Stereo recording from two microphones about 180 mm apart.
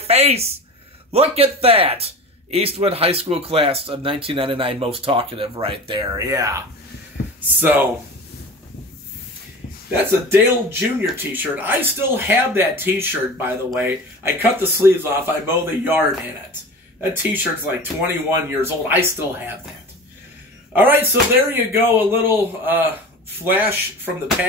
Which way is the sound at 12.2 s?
10° right (ahead or behind).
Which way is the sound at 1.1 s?
35° right (ahead or behind).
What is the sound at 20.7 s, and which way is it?
Speech, 10° right (ahead or behind).